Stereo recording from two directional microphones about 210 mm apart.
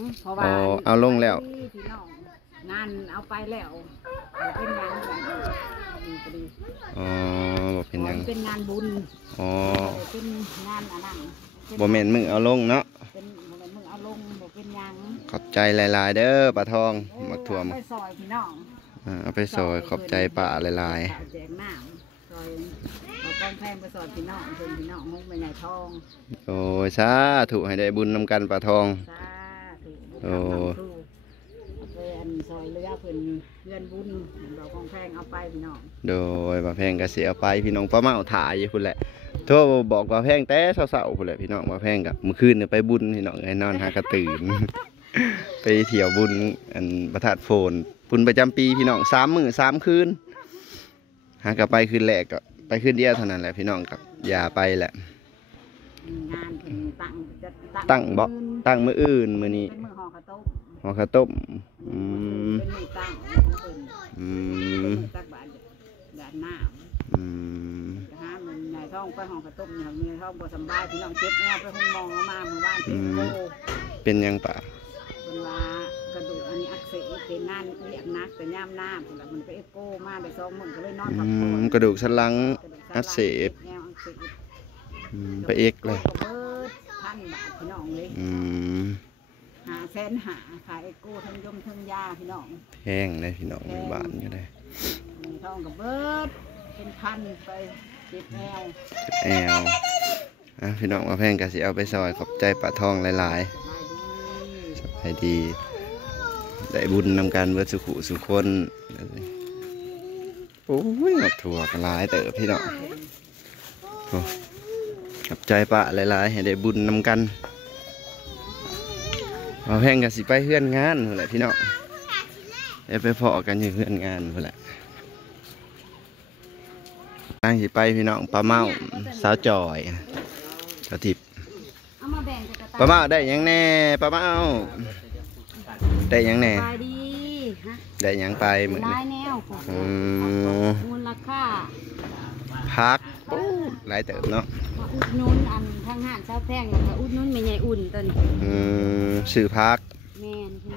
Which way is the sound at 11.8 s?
10° right (ahead or behind).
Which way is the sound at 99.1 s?
30° left (ahead or behind).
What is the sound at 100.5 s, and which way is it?
Speech, 5° right (ahead or behind).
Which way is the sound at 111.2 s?
5° right (ahead or behind).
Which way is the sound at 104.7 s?
20° right (ahead or behind).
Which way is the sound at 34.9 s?
25° right (ahead or behind).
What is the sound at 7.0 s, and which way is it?
Livestock, 50° left (ahead or behind).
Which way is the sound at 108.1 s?
5° left (ahead or behind).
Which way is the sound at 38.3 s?
55° left (ahead or behind).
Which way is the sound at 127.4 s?
5° right (ahead or behind).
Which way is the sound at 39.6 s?
30° left (ahead or behind).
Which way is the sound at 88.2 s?
20° right (ahead or behind).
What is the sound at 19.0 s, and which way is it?
Speech, centre (ahead or behind).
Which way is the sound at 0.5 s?
30° left (ahead or behind).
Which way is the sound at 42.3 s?
30° left (ahead or behind).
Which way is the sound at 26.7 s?
Centre (ahead or behind).